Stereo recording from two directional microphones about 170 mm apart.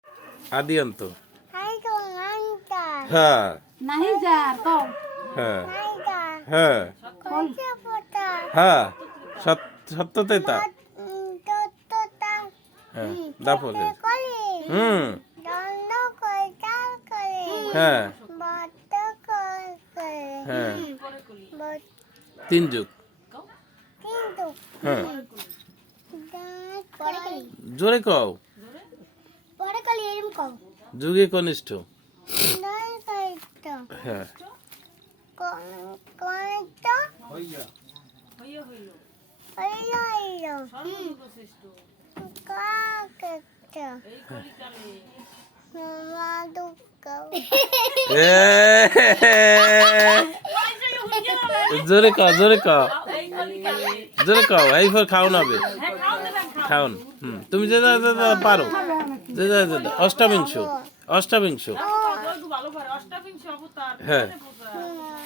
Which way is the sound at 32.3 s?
35° left (ahead or behind).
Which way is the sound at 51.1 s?
25° right (ahead or behind).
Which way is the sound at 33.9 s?
15° left (ahead or behind).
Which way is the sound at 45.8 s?
25° left (ahead or behind).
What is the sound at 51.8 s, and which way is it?
Speech, 25° left (ahead or behind).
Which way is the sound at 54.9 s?
25° left (ahead or behind).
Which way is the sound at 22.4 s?
20° left (ahead or behind).